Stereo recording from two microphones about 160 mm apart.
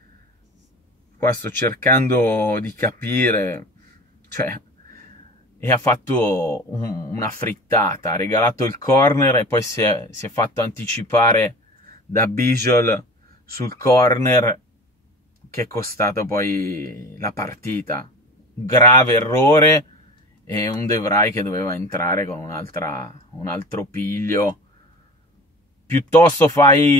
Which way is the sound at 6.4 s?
15° left (ahead or behind).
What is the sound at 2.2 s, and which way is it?
Speech, 10° left (ahead or behind).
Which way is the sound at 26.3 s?
20° left (ahead or behind).